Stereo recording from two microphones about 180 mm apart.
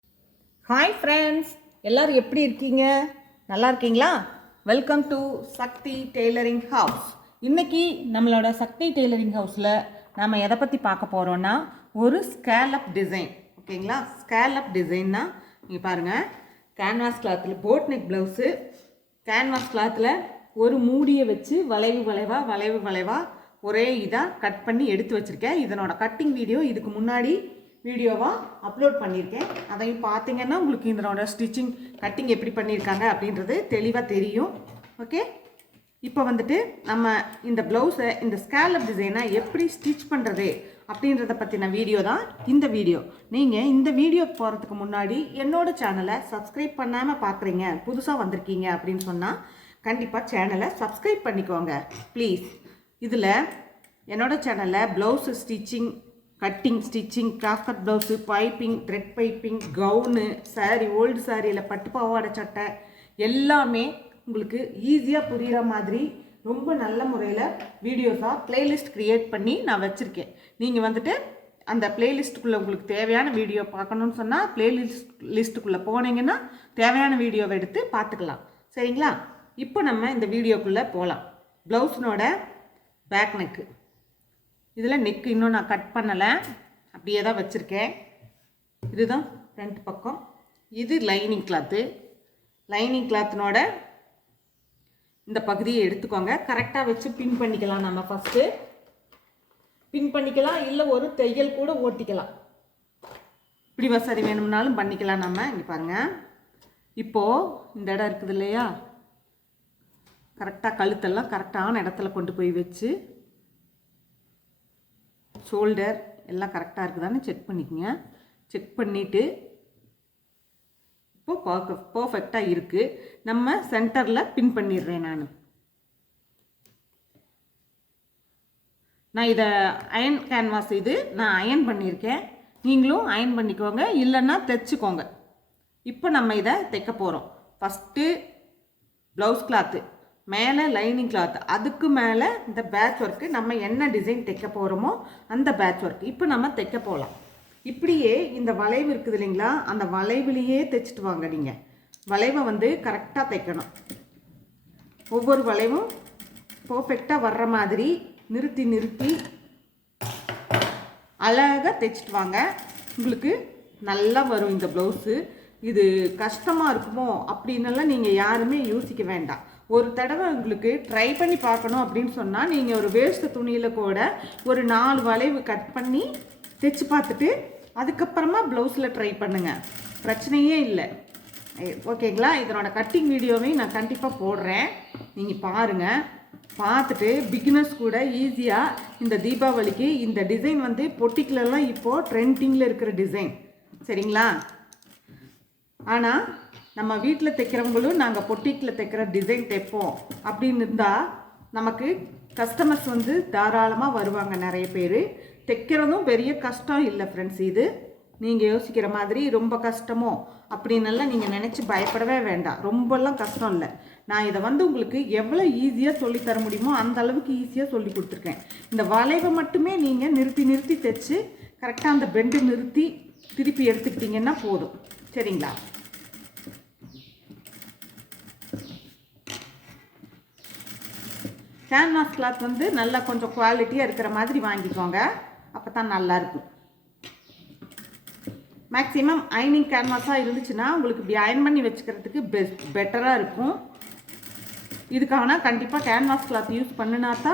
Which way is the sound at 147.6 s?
10° right (ahead or behind).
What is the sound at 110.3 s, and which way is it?
A woman's voice, 5° left (ahead or behind).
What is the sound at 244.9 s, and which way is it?
A woman's voice, 10° right (ahead or behind).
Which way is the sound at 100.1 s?
15° left (ahead or behind).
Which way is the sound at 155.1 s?
15° right (ahead or behind).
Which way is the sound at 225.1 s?
10° right (ahead or behind).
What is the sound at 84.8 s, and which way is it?
A woman's voice, centre (ahead or behind).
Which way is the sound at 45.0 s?
5° right (ahead or behind).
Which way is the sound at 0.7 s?
15° right (ahead or behind).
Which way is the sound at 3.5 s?
10° right (ahead or behind).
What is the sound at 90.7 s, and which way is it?
A woman's voice, centre (ahead or behind).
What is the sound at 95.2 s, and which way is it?
A woman's voice, 5° left (ahead or behind).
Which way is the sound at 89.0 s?
Centre (ahead or behind).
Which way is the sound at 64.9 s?
10° right (ahead or behind).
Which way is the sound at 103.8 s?
5° left (ahead or behind).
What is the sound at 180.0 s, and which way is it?
A woman's voice, 10° right (ahead or behind).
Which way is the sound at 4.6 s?
10° right (ahead or behind).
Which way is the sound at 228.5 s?
35° right (ahead or behind).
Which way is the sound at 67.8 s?
30° right (ahead or behind).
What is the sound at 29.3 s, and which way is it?
Speech, 30° right (ahead or behind).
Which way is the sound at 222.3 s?
10° right (ahead or behind).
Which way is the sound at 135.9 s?
Centre (ahead or behind).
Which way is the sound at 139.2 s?
Centre (ahead or behind).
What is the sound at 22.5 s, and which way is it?
A woman's voice, centre (ahead or behind).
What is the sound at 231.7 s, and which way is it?
A woman's voice, 10° right (ahead or behind).